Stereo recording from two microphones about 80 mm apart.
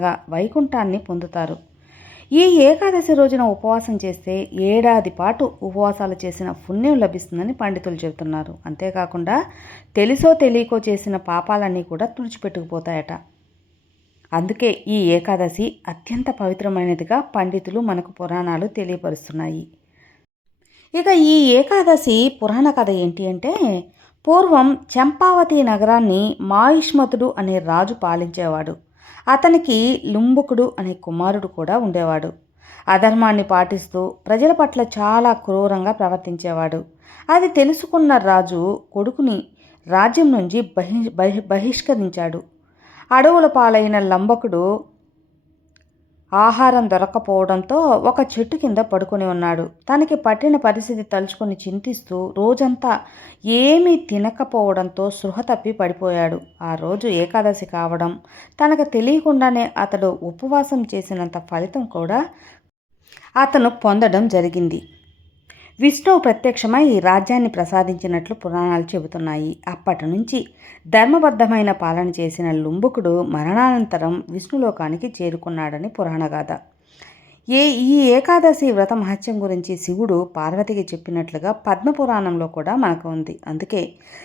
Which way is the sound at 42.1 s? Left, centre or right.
Left.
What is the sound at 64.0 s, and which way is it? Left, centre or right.
A woman's voice, left.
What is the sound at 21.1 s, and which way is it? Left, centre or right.
Speech, centre.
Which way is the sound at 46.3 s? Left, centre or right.
Left.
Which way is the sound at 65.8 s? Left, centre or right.
Left.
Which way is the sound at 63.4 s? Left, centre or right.
Left.